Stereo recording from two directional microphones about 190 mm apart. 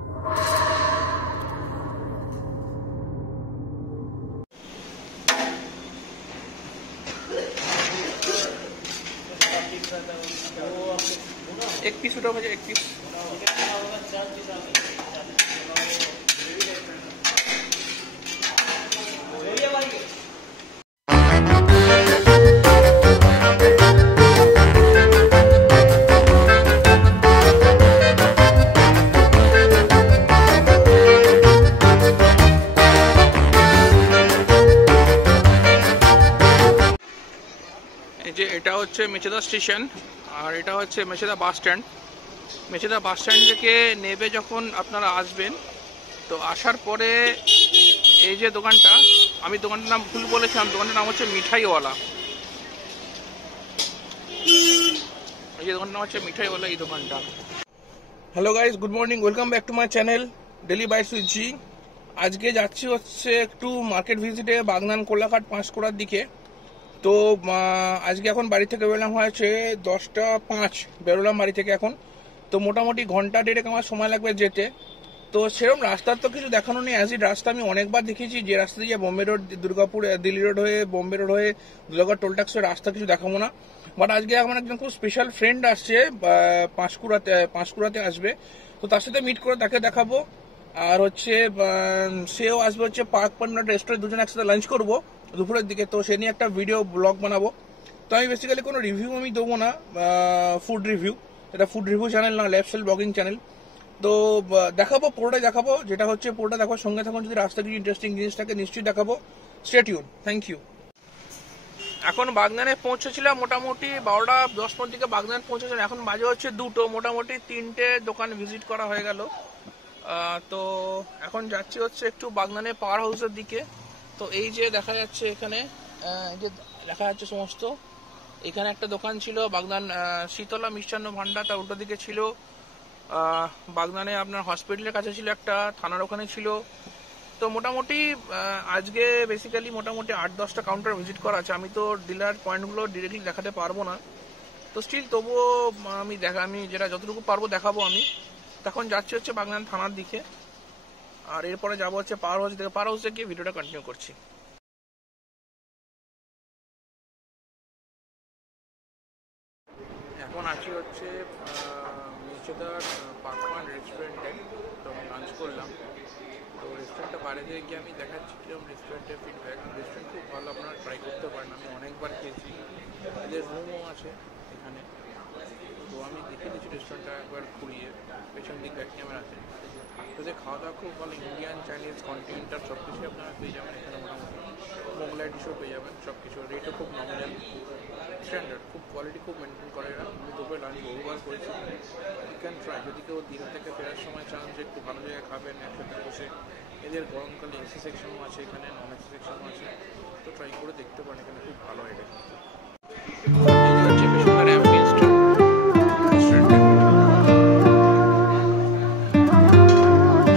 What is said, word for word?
एक पीस उठाओ भैया, एक पीस। এটা হচ্ছে মেচেদা স্টেশন আর এটা হচ্ছে Mecheda bus stand. Mecheda bus stand থেকে নেবে যখন আপনারা আসবেন, তো আসার পরে এই যে দোকানটা, আমি দোকানটার নাম ভুল বলেছিলাম, দোকানটার নাম হচ্ছে মিঠাইওয়ালা। এই যে দোকানটার নাম হচ্ছে মিঠাইওয়ালা, এই দোকানটা। Hello guys, good morning, welcome back to my channel daily bytes with G. আজকে যাচ্ছি হচ্ছে একটু মার্কেট ভিজিটে বাগনান, কোলাঘাট, পাঁশকুড়ার দিকে। তো আজকে এখন বাড়ি থেকে বেরোলাম হয়েছে দশটা পাঁচ বেরোলাম বাড়ি থেকে এখন। তো মোটামুটি ঘন্টা দেড়েক আমার সময় লাগবে যেতে। তো সেরকম রাস্তার তো কিছু দেখানো নেই, অ্যাজ ইট রাস্তা আমি অনেকবার দেখেছি, যে রাস্তা দিয়ে বোম্বে রোড, দুর্গাপুর, দিল্লি রোড হয়ে, বোম্বে রোড হয়ে, দুর্গাপুর টোল ট্যাক্স হয়ে রাস্তা কিছু দেখাবো না। বাট আজকে আমার একজন খুব স্পেশাল ফ্রেন্ড আসছে, পাঁশকুড়াতে পাঁশকুড়াতে আসবে, তো তার সাথে মিট করে তাকে দেখাবো। আর হচ্ছে সেও আসবে হচ্ছে পার্ক পয়েন্ট রেস্টুরেন্ট, দুজন একসাথে লাঞ্চ করবো দুপুরের দিকে। তো সে নিয়ে একটা ভিডিও ব্লগ বানাবো। তো আমি বেসিক্যালি কোনো রিভিউ আমি দেবো না, ফুড রিভিউ, এটা ফুড রিভিউ চ্যানেল না, লাইফস্টাইল ব্লগিং চ্যানেল। তো দেখাবো, পুরোটাই দেখাবো, যেটা হচ্ছে পুরোটা দেখো, সঙ্গে থাকুন। যদি রাস্তা কিছু ইন্টারেস্টিং জিনিস থাকে নিশ্চয়ই দেখাবো, স্টে টিউন, থ্যাংক ইউ। এখন বাগনানে পৌঁছেছিলাম মোটামুটি বারোটা দশ পনেরো দিকে বাগনান পৌঁছেছিলাম, এখন বাজে হচ্ছে দুটো, মোটামুটি তিনটে দোকান ভিজিট করা হয়ে গেল। তো এখন যাচ্ছি হচ্ছে একটু বাগনানে পাওয়ার হাউসের দিকে। তো এই যে দেখা যাচ্ছে এখানে যে লেখা যাচ্ছে সমস্ত, এখানে একটা দোকান ছিল বাগনান শীতলা মিষ্টান্ন ভান্ডার, তার উল্টো দিকে ছিল বাগনানে আপনার হসপিটালের কাছে ছিল একটা, থানার ওখানে ছিল। তো মোটামুটি আজকে বেসিক্যালি মোটামুটি আট দশটা কাউন্টার ভিজিট করা আছে। আমি তো ডিলার পয়েন্টগুলো ডিরেক্টলি দেখাতে পারবো না, তো স্টিল তবুও আমি দেখা আমি যেটা যতটুকু পারবো দেখাবো আমি। তখন যাচ্ছি হচ্ছে বাগনান থানার দিকে, আর এরপরে যাবো হচ্ছে পাওয়ার হাউস থেকে। পাওয়ার হাউসে গিয়ে ভিডিওটা কন্টিনিউ করছি। এখন আছি হচ্ছে মেচেদার পার্ক পয়েন্ট রেস্টুরেন্টে, তো আমি লাঞ্চ করলাম। তো রেস্টুরেন্টটা বাইরে থেকে গিয়ে আমি দেখাচ্ছি কিরকম রেস্টুরেন্টের ফিডব্যাক। রেস্টুরেন্ট খুব ভালো, আপনারা ট্রাই করতে পারেন, আমি অনেকবার খেয়েছি। এদের রুমও আছে এখানে, তো আমি দেখে দিচ্ছি রেস্টুরেন্টটা একবার ঘুরিয়ে, পেছন দিক ব্যাক ক্যামেরাতে। তো যে খাওয়া দাওয়া খুব ভালো, ইন্ডিয়ান, চাইনিজ, কন্টিনেন্টাল সব কিছুই আপনারা পেয়ে যাবেন এখানে। মোটামুটি মোগলাই ডিশও পেয়ে যাবেন, সব কিছু। রেটও খুব নমিনাল, স্ট্যান্ডার্ড, খুব কোয়ালিটি খুব মেনটেন করে এরা। আমি দুপুরে লাঞ্চ বহুবার করেছি, ইউ ক্যান ট্রাই। যদি কেউ দীঘা থেকে ফেরার সময় চান যে একটু ভালো জায়গায় খাবেন একসাথে বসে, এদের গরমকালে এসি সেকশনও আছে এখানে, নন এসি সেকশনও আছে, তো ট্রাই করে দেখতে পারেন, এখানে খুব ভালো এটা।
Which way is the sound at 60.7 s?
Centre (ahead or behind).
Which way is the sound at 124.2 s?
30° right (ahead or behind).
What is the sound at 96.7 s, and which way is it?
Speech, 10° right (ahead or behind).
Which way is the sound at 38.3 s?
5° right (ahead or behind).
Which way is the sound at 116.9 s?
5° right (ahead or behind).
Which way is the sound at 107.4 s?
50° left (ahead or behind).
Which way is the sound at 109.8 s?
Centre (ahead or behind).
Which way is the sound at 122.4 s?
5° right (ahead or behind).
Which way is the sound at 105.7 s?
10° right (ahead or behind).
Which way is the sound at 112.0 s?
5° right (ahead or behind).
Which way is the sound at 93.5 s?
45° left (ahead or behind).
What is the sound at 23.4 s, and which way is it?
Music, 5° right (ahead or behind).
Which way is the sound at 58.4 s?
Centre (ahead or behind).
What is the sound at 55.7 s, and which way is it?
Speech, centre (ahead or behind).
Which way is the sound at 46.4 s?
15° right (ahead or behind).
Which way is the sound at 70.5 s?
5° right (ahead or behind).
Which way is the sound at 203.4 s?
Centre (ahead or behind).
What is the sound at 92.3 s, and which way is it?
Speech, 30° left (ahead or behind).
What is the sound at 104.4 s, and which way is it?
Speech, 45° left (ahead or behind).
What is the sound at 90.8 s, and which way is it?
Speech, 10° right (ahead or behind).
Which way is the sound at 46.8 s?
15° right (ahead or behind).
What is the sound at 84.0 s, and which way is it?
Speech, centre (ahead or behind).